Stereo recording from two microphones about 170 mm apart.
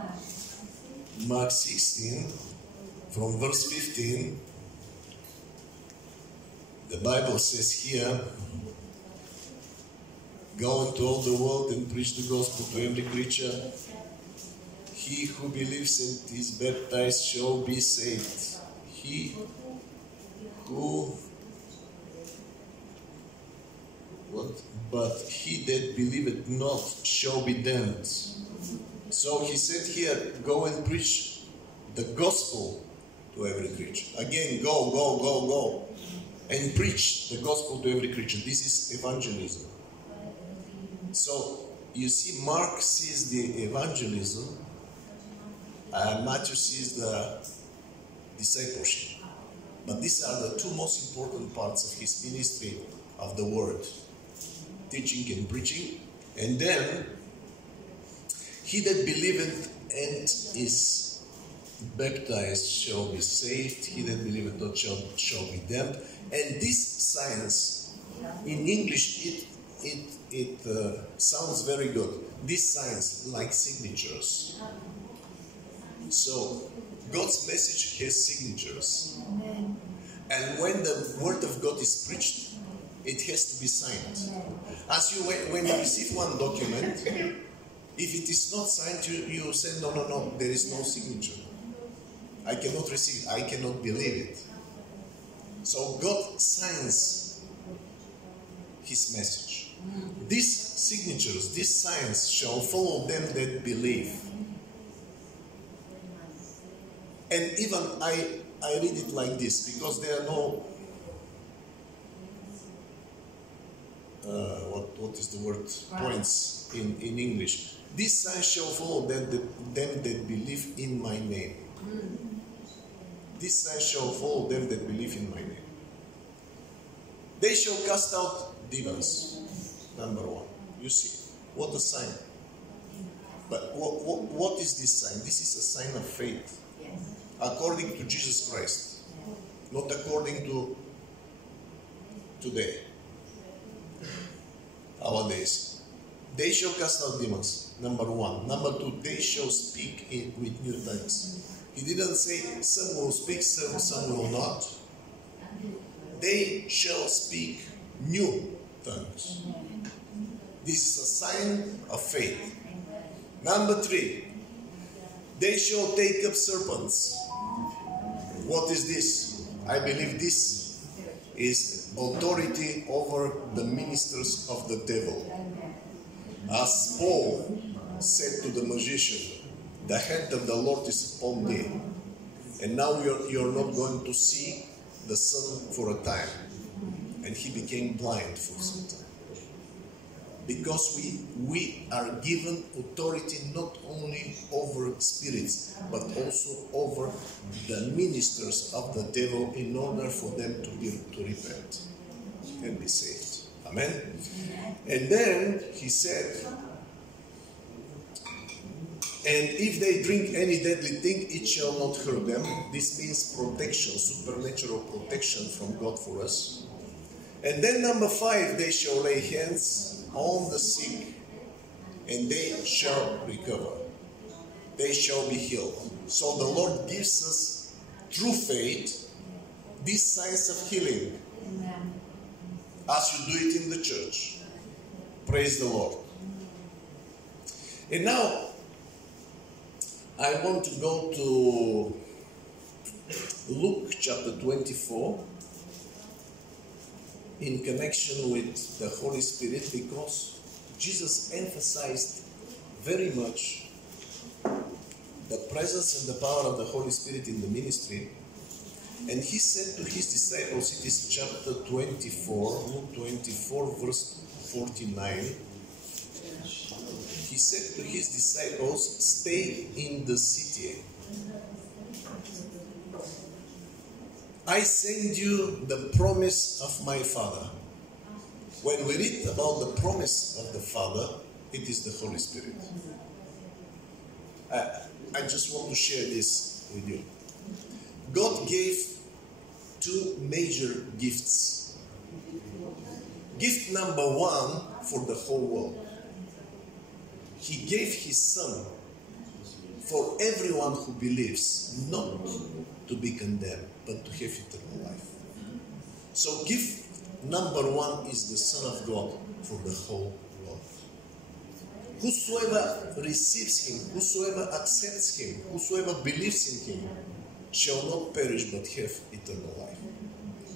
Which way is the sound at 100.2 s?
60° left (ahead or behind).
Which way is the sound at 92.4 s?
60° left (ahead or behind).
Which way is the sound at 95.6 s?
60° left (ahead or behind).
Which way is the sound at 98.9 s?
60° left (ahead or behind).